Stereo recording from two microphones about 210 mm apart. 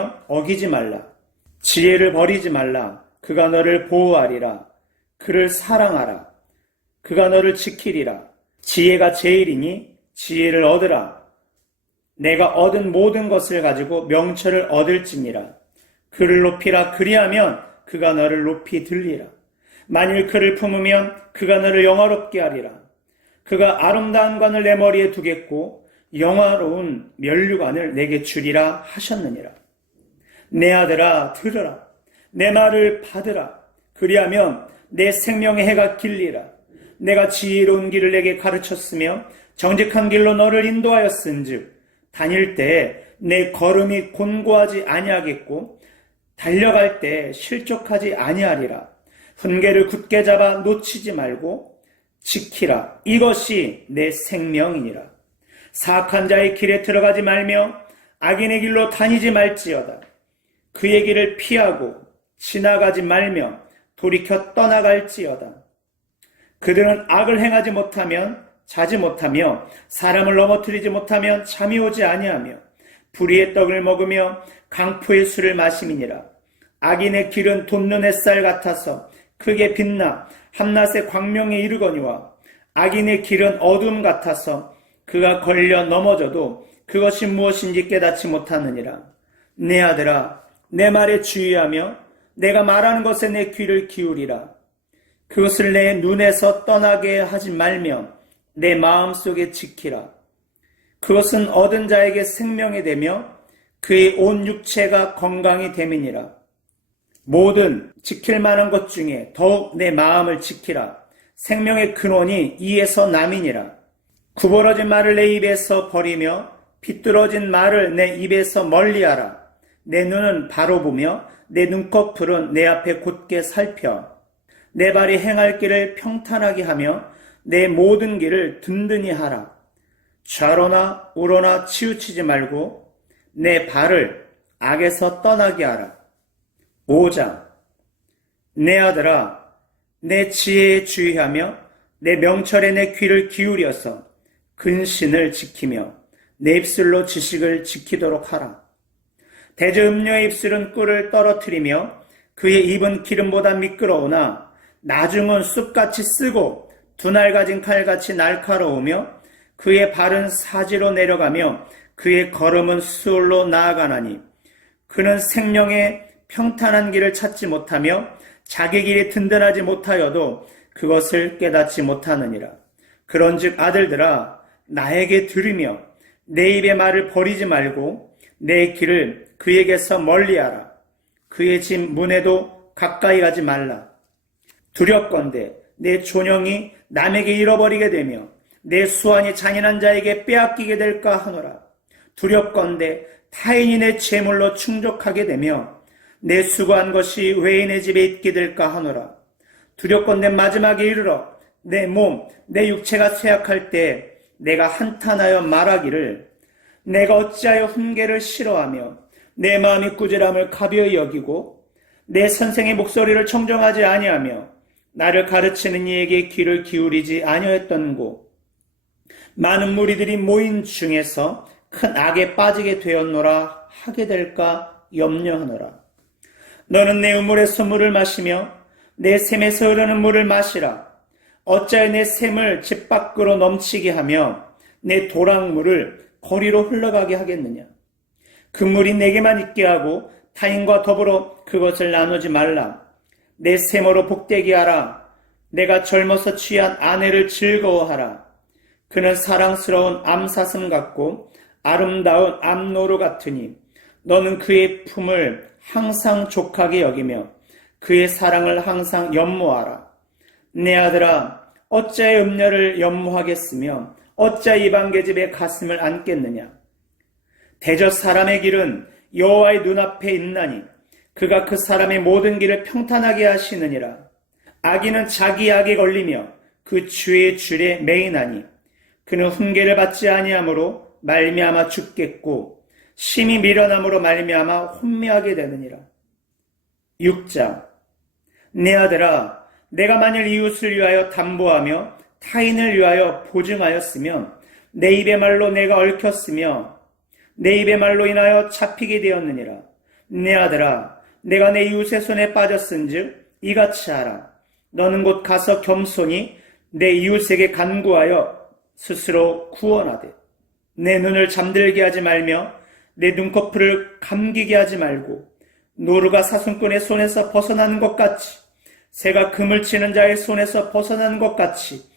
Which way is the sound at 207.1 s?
35° left (ahead or behind).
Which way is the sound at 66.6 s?
40° left (ahead or behind).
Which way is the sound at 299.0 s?
40° left (ahead or behind).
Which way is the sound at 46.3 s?
35° left (ahead or behind).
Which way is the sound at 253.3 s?
30° left (ahead or behind).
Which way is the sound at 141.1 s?
40° left (ahead or behind).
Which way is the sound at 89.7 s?
40° left (ahead or behind).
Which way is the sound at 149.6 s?
40° left (ahead or behind).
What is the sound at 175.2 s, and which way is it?
A man's voice, 45° left (ahead or behind).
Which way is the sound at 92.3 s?
35° left (ahead or behind).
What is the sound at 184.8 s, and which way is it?
Speech, 40° left (ahead or behind).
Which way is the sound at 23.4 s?
35° left (ahead or behind).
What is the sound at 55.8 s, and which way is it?
Speech, 35° left (ahead or behind).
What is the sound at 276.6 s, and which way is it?
Speech, 35° left (ahead or behind).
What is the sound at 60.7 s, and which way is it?
Speech, 40° left (ahead or behind).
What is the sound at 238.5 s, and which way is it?
A man's voice, 30° left (ahead or behind).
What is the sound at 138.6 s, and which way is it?
A man's voice, 40° left (ahead or behind).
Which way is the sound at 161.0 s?
40° left (ahead or behind).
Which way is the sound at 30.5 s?
35° left (ahead or behind).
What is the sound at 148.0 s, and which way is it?
A man's voice, 40° left (ahead or behind).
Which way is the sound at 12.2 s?
35° left (ahead or behind).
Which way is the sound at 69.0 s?
35° left (ahead or behind).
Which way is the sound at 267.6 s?
35° left (ahead or behind).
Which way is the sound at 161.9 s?
55° left (ahead or behind).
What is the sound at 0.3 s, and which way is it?
A man's voice, 30° left (ahead or behind).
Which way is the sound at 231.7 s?
35° left (ahead or behind).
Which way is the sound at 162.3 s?
35° left (ahead or behind).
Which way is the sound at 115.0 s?
35° left (ahead or behind).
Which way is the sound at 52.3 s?
35° left (ahead or behind).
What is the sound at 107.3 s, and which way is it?
A man's voice, 25° left (ahead or behind).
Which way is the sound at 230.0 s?
35° left (ahead or behind).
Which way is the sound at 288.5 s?
35° left (ahead or behind).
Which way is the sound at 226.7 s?
35° left (ahead or behind).